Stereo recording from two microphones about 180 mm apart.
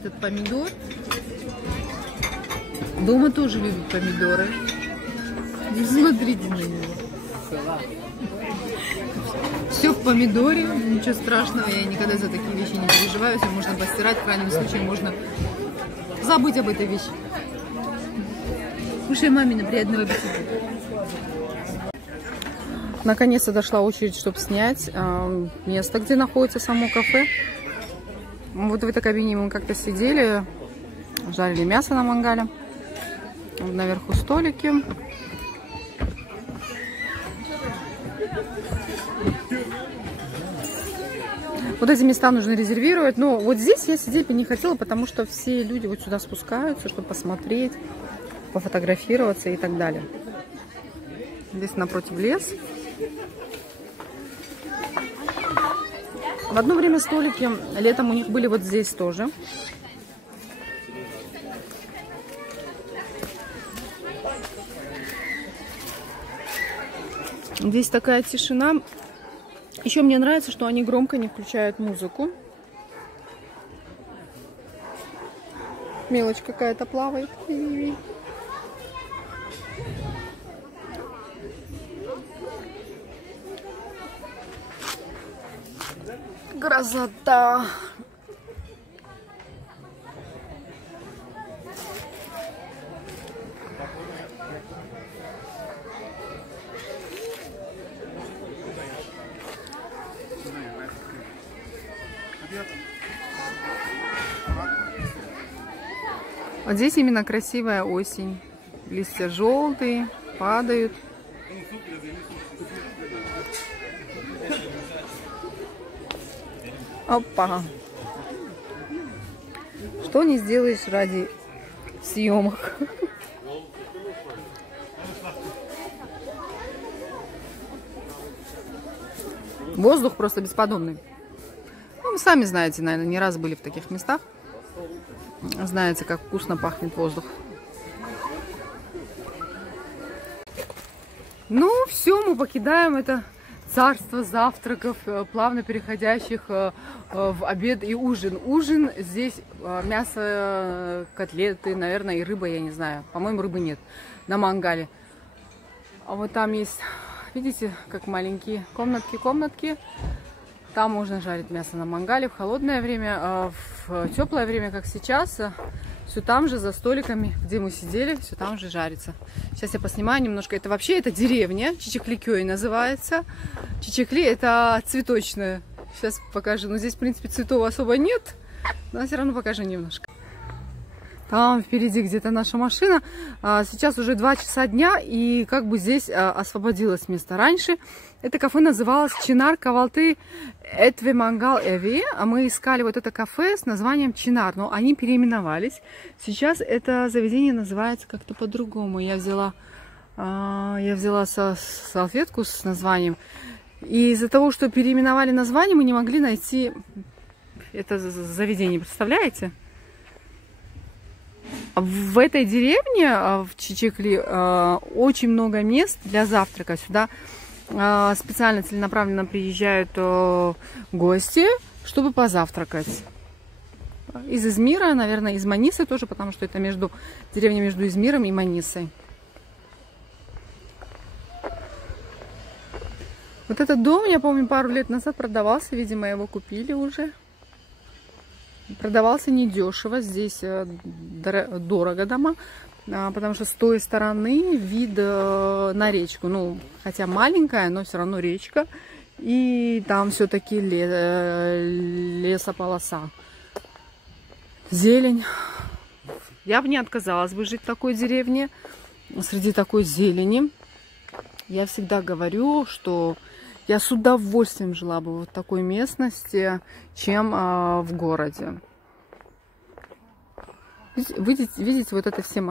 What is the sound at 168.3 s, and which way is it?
Speech, centre (ahead or behind).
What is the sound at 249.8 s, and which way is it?
Speech, 15° right (ahead or behind).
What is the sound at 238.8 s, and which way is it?
Speech, 20° right (ahead or behind).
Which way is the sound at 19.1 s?
20° left (ahead or behind).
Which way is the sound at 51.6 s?
5° right (ahead or behind).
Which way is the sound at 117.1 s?
15° left (ahead or behind).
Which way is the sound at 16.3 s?
20° left (ahead or behind).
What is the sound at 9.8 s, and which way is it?
Speech, 25° left (ahead or behind).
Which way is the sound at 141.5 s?
5° left (ahead or behind).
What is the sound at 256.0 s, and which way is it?
Speech, centre (ahead or behind).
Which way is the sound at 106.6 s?
Centre (ahead or behind).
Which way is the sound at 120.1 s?
15° left (ahead or behind).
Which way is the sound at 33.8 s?
20° right (ahead or behind).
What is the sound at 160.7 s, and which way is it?
Speech, 10° left (ahead or behind).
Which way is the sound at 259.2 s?
25° left (ahead or behind).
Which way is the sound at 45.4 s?
25° right (ahead or behind).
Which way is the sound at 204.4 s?
15° right (ahead or behind).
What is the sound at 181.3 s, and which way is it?
Speech, 20° right (ahead or behind).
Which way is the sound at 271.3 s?
25° left (ahead or behind).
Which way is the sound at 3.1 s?
20° left (ahead or behind).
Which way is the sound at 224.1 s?
15° right (ahead or behind).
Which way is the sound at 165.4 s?
10° left (ahead or behind).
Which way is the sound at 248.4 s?
Centre (ahead or behind).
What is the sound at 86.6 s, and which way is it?
A woman's voice, 20° right (ahead or behind).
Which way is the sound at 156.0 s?
5° left (ahead or behind).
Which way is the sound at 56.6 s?
20° right (ahead or behind).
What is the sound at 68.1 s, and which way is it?
A woman's voice, 30° right (ahead or behind).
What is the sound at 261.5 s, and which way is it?
Speech, 25° left (ahead or behind).